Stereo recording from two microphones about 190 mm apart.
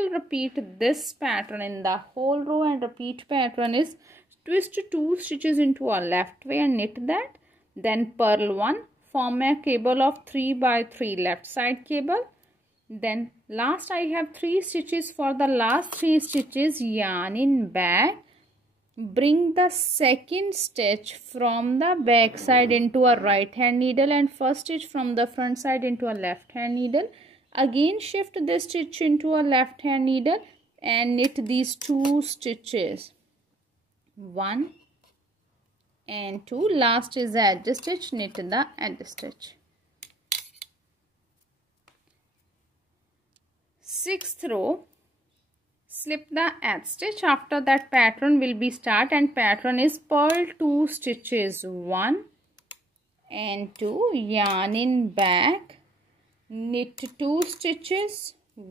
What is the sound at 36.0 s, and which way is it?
Speech, 30° right (ahead or behind).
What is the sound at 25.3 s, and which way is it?
Speech, 20° right (ahead or behind).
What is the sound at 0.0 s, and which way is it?
A woman's voice, 5° right (ahead or behind).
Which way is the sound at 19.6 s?
30° right (ahead or behind).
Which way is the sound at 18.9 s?
30° right (ahead or behind).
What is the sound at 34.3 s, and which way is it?
A woman's voice, 30° right (ahead or behind).